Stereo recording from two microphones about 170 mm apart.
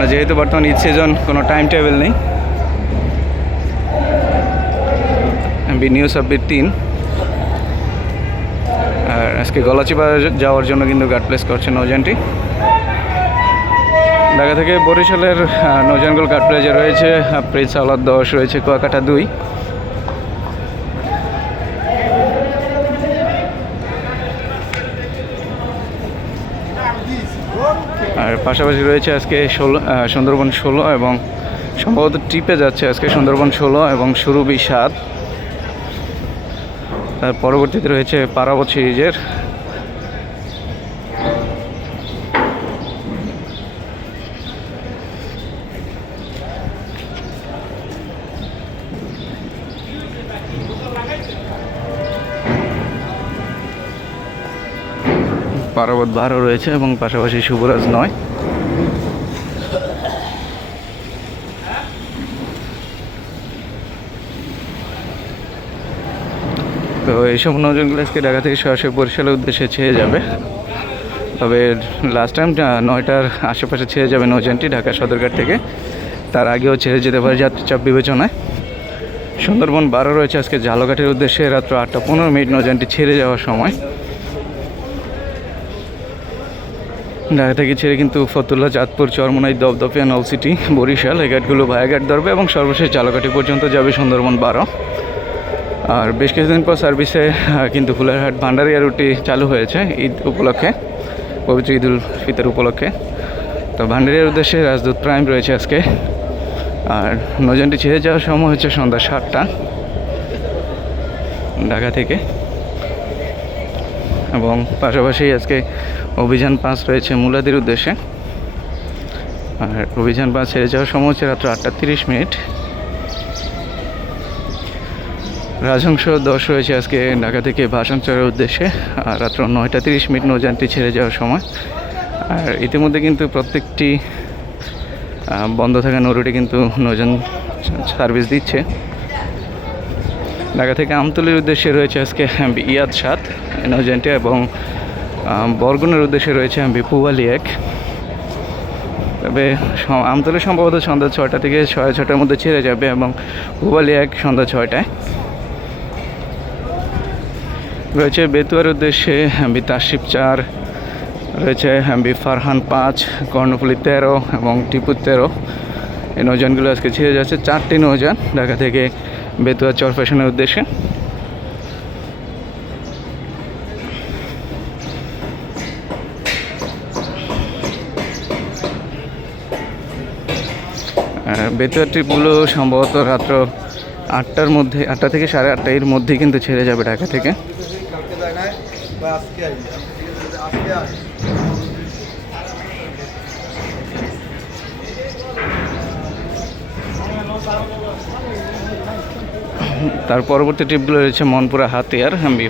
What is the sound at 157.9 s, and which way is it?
Speech, 10° right (ahead or behind).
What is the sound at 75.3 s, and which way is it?
Speech, 15° right (ahead or behind).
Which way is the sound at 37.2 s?
10° right (ahead or behind).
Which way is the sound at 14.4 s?
5° right (ahead or behind).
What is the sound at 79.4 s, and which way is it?
Speech, 10° right (ahead or behind).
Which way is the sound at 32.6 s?
5° right (ahead or behind).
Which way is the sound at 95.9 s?
15° right (ahead or behind).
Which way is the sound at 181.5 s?
15° right (ahead or behind).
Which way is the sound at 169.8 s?
Centre (ahead or behind).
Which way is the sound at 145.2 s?
10° right (ahead or behind).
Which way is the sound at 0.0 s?
10° right (ahead or behind).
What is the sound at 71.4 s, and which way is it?
Speech, 10° right (ahead or behind).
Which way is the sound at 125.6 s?
5° right (ahead or behind).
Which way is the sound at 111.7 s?
5° right (ahead or behind).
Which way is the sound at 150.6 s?
Centre (ahead or behind).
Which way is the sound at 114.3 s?
15° right (ahead or behind).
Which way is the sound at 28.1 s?
10° right (ahead or behind).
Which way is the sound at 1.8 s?
15° left (ahead or behind).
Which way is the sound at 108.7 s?
10° left (ahead or behind).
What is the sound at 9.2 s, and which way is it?
Speech, 5° right (ahead or behind).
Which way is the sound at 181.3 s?
5° right (ahead or behind).